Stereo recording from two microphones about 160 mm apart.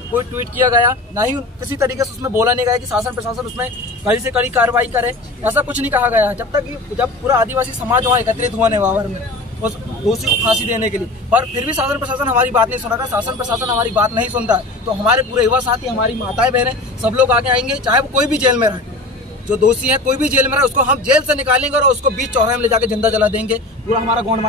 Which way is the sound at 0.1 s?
15° right (ahead or behind).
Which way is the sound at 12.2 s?
10° right (ahead or behind).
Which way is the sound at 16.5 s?
10° right (ahead or behind).